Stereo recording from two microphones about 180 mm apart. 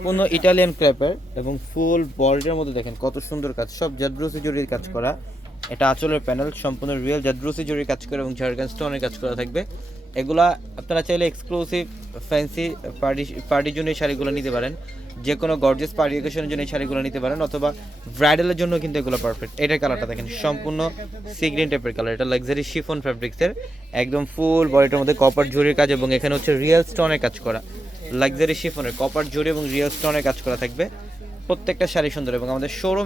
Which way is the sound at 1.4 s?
45° left (ahead or behind).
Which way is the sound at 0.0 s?
10° left (ahead or behind).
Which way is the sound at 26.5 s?
15° right (ahead or behind).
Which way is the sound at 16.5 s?
5° left (ahead or behind).